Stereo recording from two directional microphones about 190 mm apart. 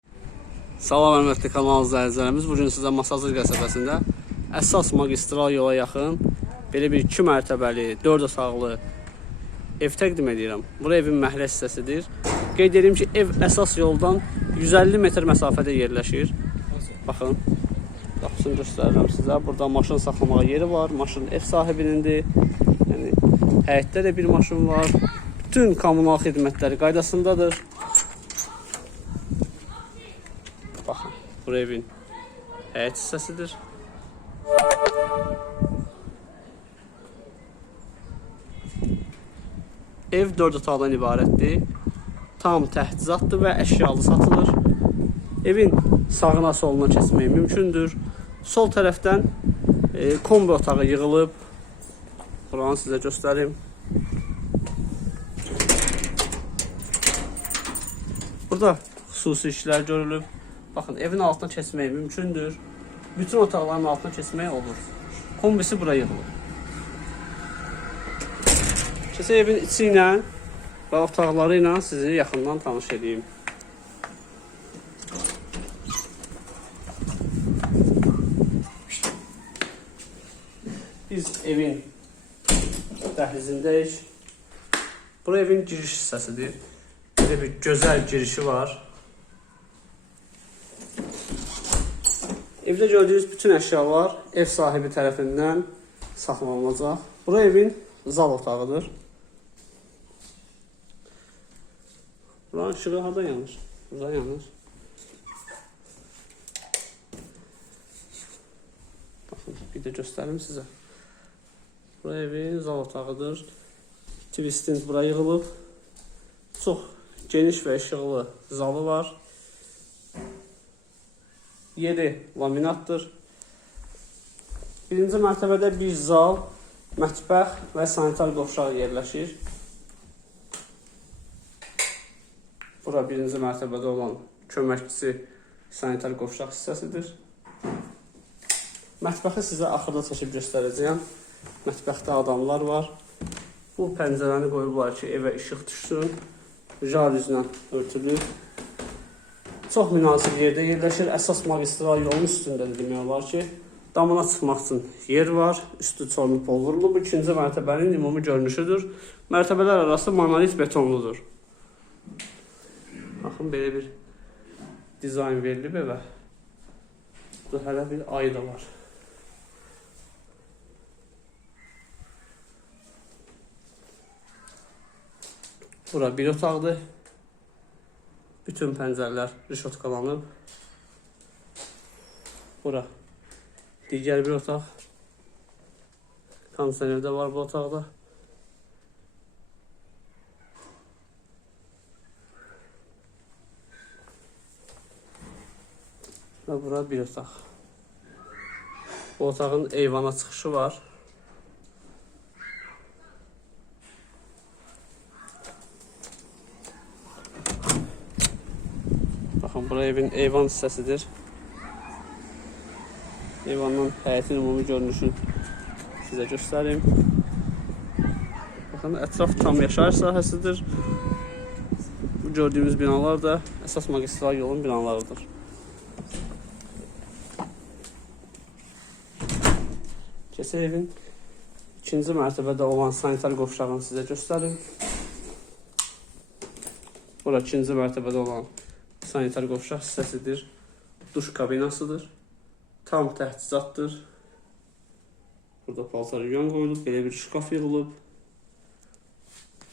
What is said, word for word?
Salam hörmətli kanal izləyicilərimiz. Bugün sizə Masazır qəsəbəsində əsas magistral yola yaxın belə bir iki mərtəbəli, dörd otaqlı ev təqdim edirəm. Bura evin məhəllə hissəsidir. Qeyd edim ki, ev əsas yoldan yüz əlli metr məsafədə yerləşir. Baxın, qapısını göstərirəm sizə. Burada maşın saxlamağa yeri var. Maşın ev sahibinindir. Yəni, həyətdə də bir maşın var. Bütün kommunal xidmətləri qaydasındadır. Baxın, bu evin həyət hissəsidir. Ev dörd otaqdan ibarətdir. Tam təchizatdır və əşyalı satılır. Evin sağına soluna keçmək mümkündür. Sol tərəfdən e, kombi otağı yığılıb. Buranı sizə göstərim. Burada xüsusi işlər görülüb. Baxın, evin altına keçmək mümkündür. Bütün otaqların altına keçmək olur. Kombisi buraya yığılır. Keçək evin içi ilə və otaqları ilə sizi yaxından tanış edeyim. Biz evin dəhlizindəyik. Bu evin giriş hissəsidir. Belə bir gözəl girişi var. Evdə gördüyünüz bütün əşyalar ev sahibi tərəfindən saxlanılacaq. Bura evin zal otağıdır. Buranın işığı harada yanır? Burada yanır. Baxın, bir də göstərim sizə. Bura evin zal otağıdır. Twistin bura yığılıb. Çox geniş və işıqlı zalı var. Yeri laminatdır. Birinci mərtəbədə bir zal, mətbəx və sanitar qovşaq yerləşir. Bura birinci mərtəbədə olan köməkçisi sanitar qovşaq hissəsidir. Mətbəxi sizə axırda çəkib göstərəcəyəm. Mətbəxdə adamlar var. Bu pəncərəni qoyublar ki, evə işıq düşsün. Jalüzlə örtülür. Çox münasib yerdə yerləşir. Əsas magistral yolun üstündə də demək olar ki, damına çıxmaq üçün yer var. Üstü çorlu polvurlu. Bu ikinci mərtəbənin ümumi görünüşüdür. Mərtəbələr arası monolit betonludur. Baxın, belə bir dizayn verilib evə. Burada hələ bir ayı da var. Bura bir otaqdır. Bütün pəncərələr rişotkalanıb. Bura digər bir otaq. Kondisioner də var bu otaqda. Və bura bir otaq. Bu otağın eyvana çıxışı var. Baxın, bura evin eyvan hissəsidir. Eyvandan həyətin ümumi görünüşünü sizə göstərim. Baxın, ətraf tam yaşayış sahəsidir. Bu gördüyümüz binalar da əsas magistral yolun binalarıdır. Keçək evin ikinci mərtəbədə olan sanitar qovşağını sizə göstərim. Bura ikinci mərtəbədə olan sanitar qovşaq hissəsidir. Duş kabinasıdır. Tam təchizatdır. Burada paltar yuyan qoyulub. Belə bir şkaf yığılıb.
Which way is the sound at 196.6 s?
10° right (ahead or behind).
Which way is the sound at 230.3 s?
20° right (ahead or behind).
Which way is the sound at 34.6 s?
65° left (ahead or behind).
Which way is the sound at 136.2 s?
15° right (ahead or behind).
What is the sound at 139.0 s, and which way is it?
Speech, 25° right (ahead or behind).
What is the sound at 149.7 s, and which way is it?
Speech, 20° right (ahead or behind).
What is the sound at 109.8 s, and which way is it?
Speech, 10° right (ahead or behind).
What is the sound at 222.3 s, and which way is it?
Speech, 5° right (ahead or behind).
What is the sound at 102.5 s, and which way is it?
Speech, 20° right (ahead or behind).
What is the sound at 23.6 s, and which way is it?
Speech, 5° right (ahead or behind).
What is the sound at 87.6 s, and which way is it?
Speech, 15° right (ahead or behind).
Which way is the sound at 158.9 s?
5° left (ahead or behind).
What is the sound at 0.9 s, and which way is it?
Speech, centre (ahead or behind).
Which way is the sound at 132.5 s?
20° right (ahead or behind).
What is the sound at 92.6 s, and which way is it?
Speech, 25° right (ahead or behind).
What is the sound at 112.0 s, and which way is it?
Speech, 15° right (ahead or behind).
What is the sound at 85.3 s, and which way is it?
Speech, 15° right (ahead or behind).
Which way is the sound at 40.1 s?
Centre (ahead or behind).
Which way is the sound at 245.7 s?
40° right (ahead or behind).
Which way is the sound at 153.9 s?
15° right (ahead or behind).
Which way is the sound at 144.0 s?
5° right (ahead or behind).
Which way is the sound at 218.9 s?
5° right (ahead or behind).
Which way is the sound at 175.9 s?
5° right (ahead or behind).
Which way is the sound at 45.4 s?
5° right (ahead or behind).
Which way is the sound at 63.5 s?
15° left (ahead or behind).